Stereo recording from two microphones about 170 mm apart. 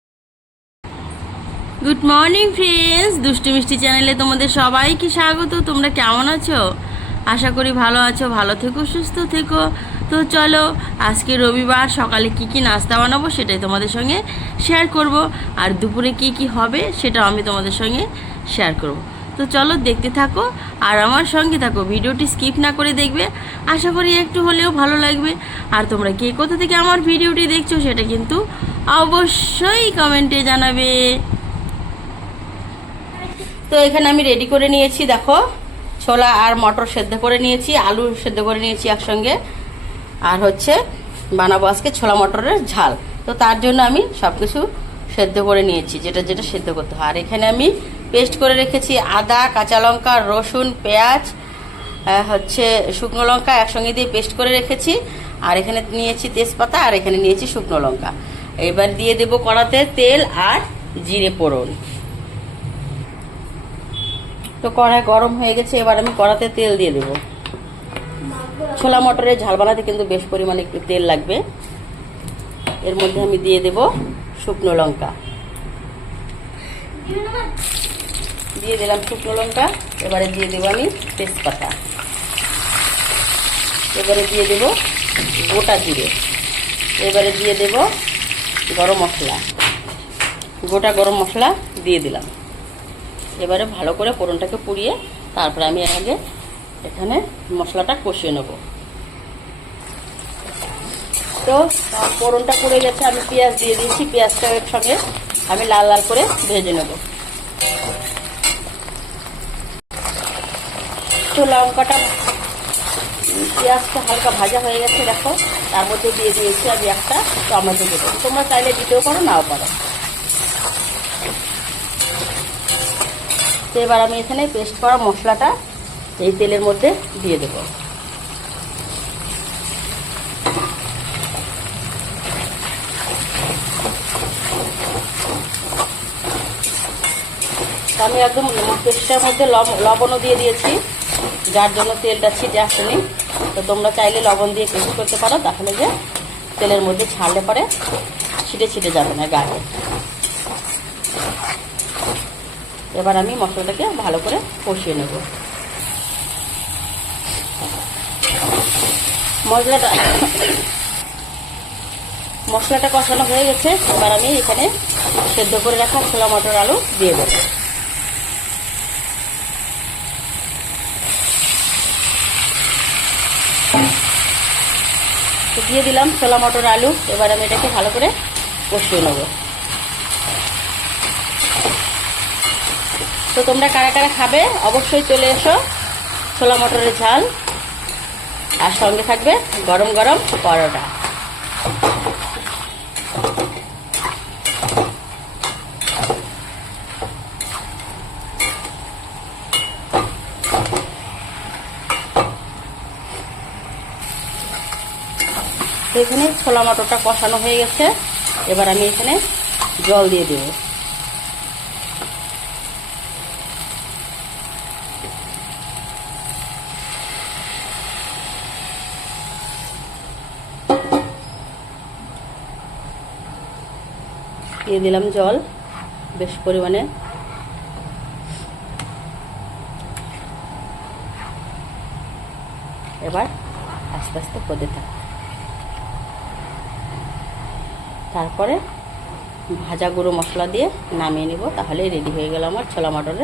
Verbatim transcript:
Good morning friends, দুষ্টু মিষ্টি চ্যানেলে তোমাদের সবাইকে স্বাগত। তোমরা কেমন আছো? আশা করি ভালো আছো। ভালো থেকো, সুস্থ থেকো। তো চলো, আজকে রবিবার, সকালে কি কি নাস্তা বানাবো সেটাই তোমাদের সঙ্গে শেয়ার করব, আর দুপুরে কি কি হবে সেটাও আমি তোমাদের সঙ্গে শেয়ার করব। তো চলো দেখতে থাকো আর আমার সঙ্গে থাকো, ভিডিওটি স্কিপ না করে দেখবে। আশা করি একটু হলেও ভালো লাগবে। আর তোমরা কে কোথা থেকে আমার ভিডিওটি দেখছো সেটা কিন্তু অবশ্যই কমেন্টে জানাবে। তো এখানে আমি রেডি করে নিয়েছি, দেখো ছোলা আর মটর সেদ্ধ করে নিয়েছি, আলু সেদ্ধ করে নিয়েছি একসঙ্গে, আর হচ্ছে বানাবো আজকে ছোলা মটরের ঝাল। তো তার জন্য আমি সব কিছু সেদ্ধ করে নিয়েছি, যেটা যেটা সেদ্ধ করতে হয়। আর এখানে আমি পেস্ট করে রেখেছি আদা, কাঁচা লঙ্কা, রসুন, পেঁয়াজ, হচ্ছে শুকনো লঙ্কা একসঙ্গে দিয়ে পেস্ট করে রেখেছি। আর এখানে নিয়েছি তেজপাতা, আর এখানে নিয়েছি শুকনো লঙ্কা। এবার দিয়ে দেবো কড়াতে তেল আর জিরে ফোড়ন। তো কড়াই গরম হয়ে গেছে, এবার আমি কড়াতে তেল দিয়ে দেবো। ছোলা মটরের ঝাল বানাতে কিন্তু বেশ পরিমাণে একটু তেল লাগবে। এর মধ্যে আমি দিয়ে দেব শুকনো লঙ্কা, দিয়ে দিলাম শুকনো লঙ্কা। এবারে দিয়ে দেবো আমি তেজপাতা, এবারে দিয়ে দেব গোটা জিরে, এবারে দিয়ে দেব গরম মশলা, গোটা গরম মশলা দিয়ে দিলাম। এবারে ভালো করে ফোড়নটাকে পুড়িয়ে তারপরে আমি আগে এখানে মশলাটা কষিয়ে নেব। তো ফোড়নটা পুড়ে গেছে, আমি পেঁয়াজ দিয়ে দিয়েছি। পেঁয়াজটা একসঙ্গে আমি লাল লাল করে ভেজে নেব। তো লঙ্কাটা, পেঁয়াজটা হালকা ভাজা হয়ে গেছে, দেখো তার মধ্যে দিয়ে দিয়েছি আমি একটা টমেটো দেবো। তোমরা চাইলে দিতেও পারো, নাও পারো। তো এবার আমি এখানে পেস্ট করা মশলাটা এই তেলের মধ্যে দিয়ে দেব। আমি একদম পেস্টের মধ্যে লবণও দিয়ে দিয়েছি, যার জন্য তেলটা ছিটে আসেনি। তো তোমরা চাইলে লবণ দিয়ে পেস্ট করতে পারো, তাহলে যে তেলের মধ্যে ছাড়লে পরে ছিটে ছিটে যাবে না গায়ে। এবার আমি মশলাটাকে ভালো করে কষিয়ে নেব। মশলাটা মশলাটা কষানো হয়ে গেছে, এবার আমি এখানে সেদ্ধ করে রাখা ছোলা মটর আলু দিয়ে দেব। দিয়ে দিলাম ছোলা মটর আলু। এবার আমি এটাকে ভালো করে কষিয়ে নেব। তো তোমরা কারা কারা খাবে অবশ্যই চলে এসো ছোলা মটরের ঝাল, আর সঙ্গে থাকবে গরম গরম পরোটা। তো এখানে ছোলা মটরটা কষানো হয়ে গেছে, এবার আমি এখানে জল দিয়ে দেব। দিয়ে দিলাম জল বেশ পরিমাণে। এবার আস্তে আস্তে হতে থাক, তারপরে ভাজা গুঁড়ো মশলা দিয়ে নামিয়ে নেব। তাহলে রেডি হয়ে গেল আমার ছোলা মটরের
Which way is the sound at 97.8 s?
10° right (ahead or behind).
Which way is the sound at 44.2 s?
5° left (ahead or behind).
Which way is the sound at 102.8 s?
Centre (ahead or behind).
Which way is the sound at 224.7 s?
Centre (ahead or behind).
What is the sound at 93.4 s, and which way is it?
Speech, 5° right (ahead or behind).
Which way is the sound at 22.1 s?
10° left (ahead or behind).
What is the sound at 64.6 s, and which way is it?
A woman's voice, 10° right (ahead or behind).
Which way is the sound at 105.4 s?
5° right (ahead or behind).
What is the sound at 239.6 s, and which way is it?
Speech, 10° right (ahead or behind).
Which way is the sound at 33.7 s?
5° right (ahead or behind).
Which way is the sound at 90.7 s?
5° left (ahead or behind).